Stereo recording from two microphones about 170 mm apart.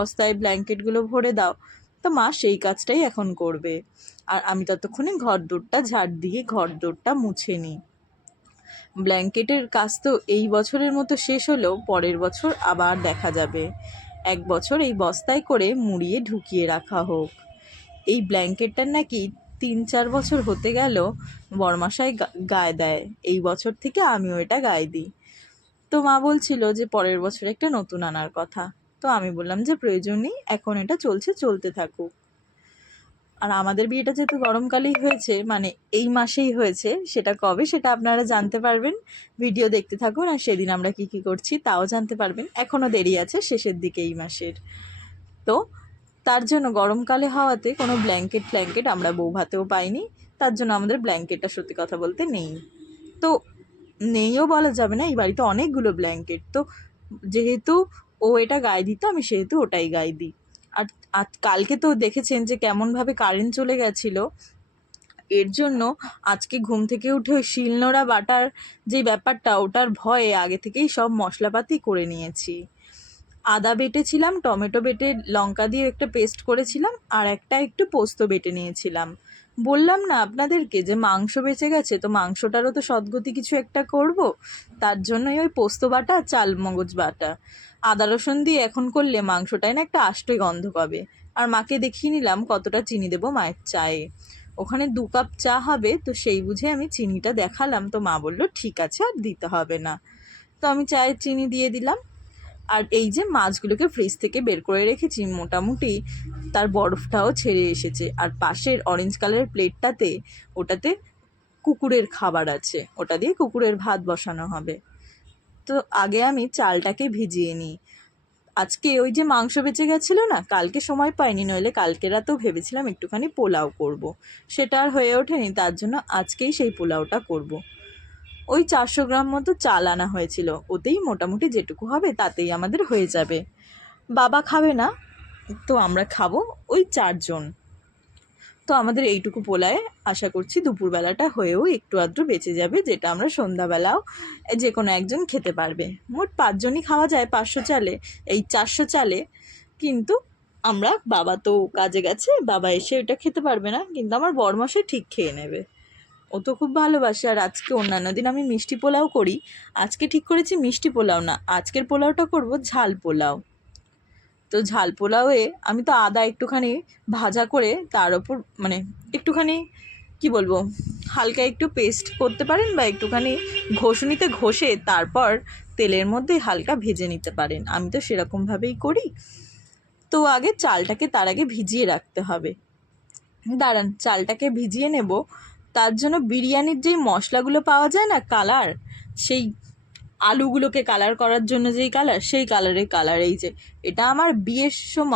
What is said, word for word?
বস্তায় ব্ল্যাঙ্কেটগুলো ভরে দাও। তো মা সেই কাজটাই এখন করবে, আর আমি ততক্ষণে ঘর দোরটা ঝাড় দিয়ে ঘর দোরটা মুছে নিই। ব্ল্যাঙ্কেটের কাজ তো এই বছরের মতো শেষ হলেও পরের বছর আবার দেখা যাবে। এক বছর এই বস্তায় করে মুড়িয়ে ঢুকিয়ে রাখা হোক। এই ব্ল্যাঙ্কেটটার নাকি তিন চার বছর হতে গেল বরমাশাই গায়ে দেয়, এই বছর থেকে আমিও এটা গায়ে দিই। তো মা বলছিল যে পরের বছর একটা নতুন আনার কথা। তো আমি বললাম যে প্রয়োজন নেই, এখন এটা চলছে, চলতে থাকুক। আর আমাদের বিয়েটা যেহেতু গরমকালেই হয়েছে, মানে এই মাসেই হয়েছে, সেটা কবে সেটা আপনারা জানতে পারবেন, ভিডিও দেখতে থাকুন। আর সেদিন আমরা কি কি করছি তাও জানতে পারবেন। এখনও দেরি আছে, শেষের দিকে এই মাসের। তো তার জন্য গরমকালে হওয়াতে কোনো ব্ল্যাঙ্কেট ফ্ল্যাঙ্কেট আমরা বউ ভাতেও পাইনি, তার জন্য আমাদের ব্ল্যাঙ্কেটটা সত্যি কথা বলতে নেই। তো নেইও বলা যাবে না, এই বাড়িতে অনেকগুলো ব্ল্যাঙ্কেট। তো যেহেতু ও এটা গায়ে দিত, আমি সেহেতু ওটাই গায়ে দিই। আর আর কালকে তো দেখেছেন যে কেমনভাবে কারেন্ট চলে গেছিলো, এর জন্য আজকে ঘুম থেকে উঠে ওই শিলনোড়া বাটার যে ব্যাপারটা, ওটার ভয়ে আগে থেকেই সব মশলাপাতি করে নিয়েছি। আদা বেটেছিলাম, টমেটো বেটে লঙ্কা দিয়ে একটা পেস্ট করেছিলাম, আর একটা একটু পোস্ত বেটে নিয়েছিলাম। বললাম না আপনাদেরকে যে মাংস বেঁচে গেছে, তো মাংসটারও তো সদ্গতি কিছু একটা করব, তার জন্যই ওই পোস্ত বাটা, চাল মগজ বাটা, আদা রসুন দিয়ে এখন করলে মাংসটায় না একটা আষ্টই গন্ধ পাবে। আর মাকে দেখিয়ে নিলাম কতটা চিনি দেবো মায়ের চায়ে। ওখানে দু কাপ চা হবে, তো সেই বুঝে আমি চিনিটা দেখালাম। তো মা বললো ঠিক আছে, আর দিতে হবে না। তো আমি চায়ের চিনি দিয়ে দিলাম। আর এই যে মাছগুলোকে ফ্রিজ থেকে বের করে রেখেছি, মোটামুটি তার বরফটাও ছেড়ে এসেছে। আর পাশের অরেঞ্জ কালারের প্লেটটাতে, ওটাতে কুকুরের খাবার আছে, ওটা দিয়ে কুকুরের ভাত বসানো হবে। তো আগে আমি চালটাকে ভিজিয়ে নিই। আজকে ওই যে মাংস বেঁচে গেছিলো না, কালকে সময় পাইনি, নইলে কালকে রাতেও ভেবেছিলাম একটুখানি পোলাও করব। সেটা আর হয়ে ওঠেনি, তার জন্য আজকেই সেই পোলাওটা করব। ওই চারশো গ্রাম মতো চাল আনা হয়েছিল, ওতেই মোটামুটি যেটুকু হবে তাতেই আমাদের হয়ে যাবে। বাবা খাবে না, তো আমরা খাবো ওই চারজন। তো আমাদের এইটুকু পোলায় আশা করছি দুপুরবেলাটা হয়েও একটু আধটু বেঁচে যাবে, যেটা আমরা সন্ধ্যাবেলাও যে কোনো একজন খেতে পারবে। মোট পাঁচজনই খাওয়া যায় পাঁচশো চালে, এই চারশো চালে। কিন্তু আমরা, বাবা তো কাজে গেছে, বাবা এসে ওটা খেতে পারবে না, কিন্তু আমার বরমশাই ঠিক খেয়ে নেবে, ও তো খুব ভালোবাসে। আর আজকে অন্যান্য দিন আমি মিষ্টি পোলাও করি, আজকে ঠিক করেছি মিষ্টি পোলাও না, আজকের পোলাওটা করব ঝাল পোলাও। তো ঝাল পোলাওয়ে আমি তো আদা একটুখানি ভাজা করে তার ওপর মানে একটুখানি কি বলবো হালকা একটু পেস্ট করতে পারেন, বা একটুখানি ঘষুনিতে ঘষে তারপর তেলের মধ্যে হালকা ভেজে নিতে পারেন। আমি তো সেরকমভাবেই করি। তো আগে চালটাকে তার আগে ভিজিয়ে রাখতে হবে। দাঁড়ান, চালটাকে ভিজিয়ে নেব। তার জন্য বিরিয়ানির যেই মশলাগুলো পাওয়া যায় না কালার, সেই আলুগুলোকে কালার করার জন্য যেই কালার, সেই কালারের কালার। এই যে এটা আমার বিয়ের সময়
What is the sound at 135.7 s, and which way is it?
Speech, 55° left (ahead or behind).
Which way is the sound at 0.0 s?
25° left (ahead or behind).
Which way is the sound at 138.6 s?
25° left (ahead or behind).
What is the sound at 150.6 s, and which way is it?
Speech, 40° left (ahead or behind).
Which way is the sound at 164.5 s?
20° left (ahead or behind).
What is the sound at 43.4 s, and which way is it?
Speech, 25° left (ahead or behind).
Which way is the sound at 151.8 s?
35° left (ahead or behind).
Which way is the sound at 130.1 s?
25° left (ahead or behind).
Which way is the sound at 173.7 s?
15° left (ahead or behind).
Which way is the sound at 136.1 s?
35° left (ahead or behind).